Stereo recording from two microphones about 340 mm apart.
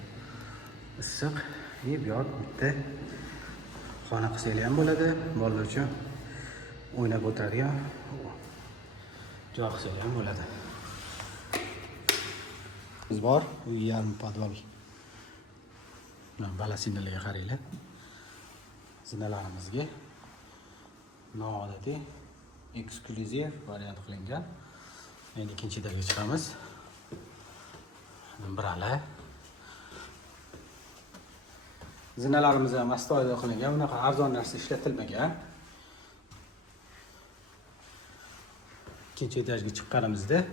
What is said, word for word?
Issiq, yeb yot, bitta xona qilsanglar ham bo'ladi. Bolalar uchun o'ynab o'tiradigan joy qilsanglar ham bo'ladi. Biz bor, u yarim podval. Mana bala sinalarga qaranglar. Sinalarimizga noodatiy eksklyuziv variant qilingan. Endi ikkinchidagi chiqamiz. Birala. Zinalarimiz ham astoydil qilingan. Bunaqa arzon narsa ishlatilmagan. Ikkinchi etajga chiqqanimizda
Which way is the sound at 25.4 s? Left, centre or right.
Centre.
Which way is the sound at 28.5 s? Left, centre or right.
Centre.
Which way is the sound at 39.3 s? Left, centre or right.
Centre.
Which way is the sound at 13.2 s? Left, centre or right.
Centre.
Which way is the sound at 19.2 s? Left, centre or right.
Centre.